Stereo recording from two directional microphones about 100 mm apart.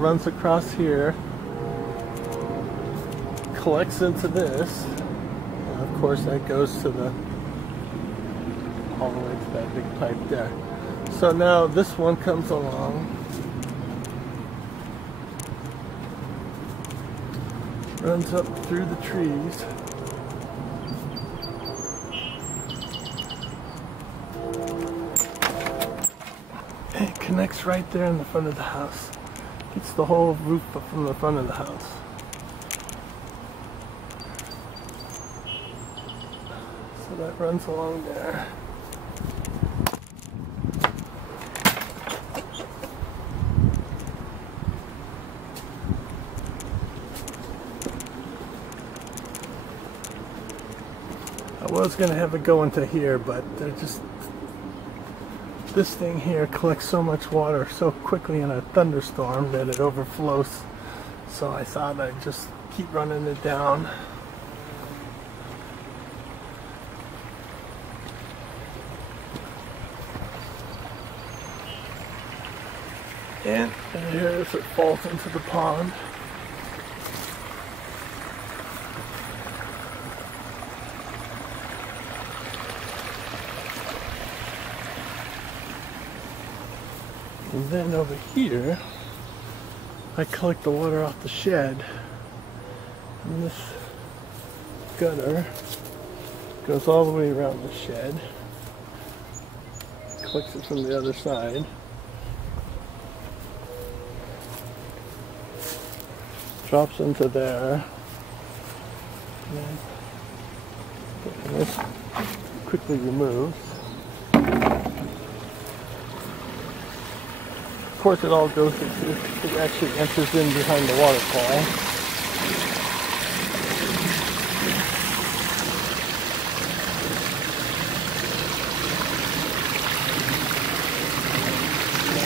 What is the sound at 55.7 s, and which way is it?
Speech, 20° right (ahead or behind).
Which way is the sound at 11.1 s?
10° right (ahead or behind).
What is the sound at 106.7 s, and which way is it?
Speech, centre (ahead or behind).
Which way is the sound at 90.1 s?
Centre (ahead or behind).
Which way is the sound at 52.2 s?
25° right (ahead or behind).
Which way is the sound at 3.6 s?
10° right (ahead or behind).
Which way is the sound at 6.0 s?
10° right (ahead or behind).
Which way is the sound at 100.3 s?
Centre (ahead or behind).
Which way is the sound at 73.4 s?
10° right (ahead or behind).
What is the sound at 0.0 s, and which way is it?
Speech, 10° right (ahead or behind).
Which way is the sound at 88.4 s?
10° left (ahead or behind).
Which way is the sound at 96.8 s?
5° right (ahead or behind).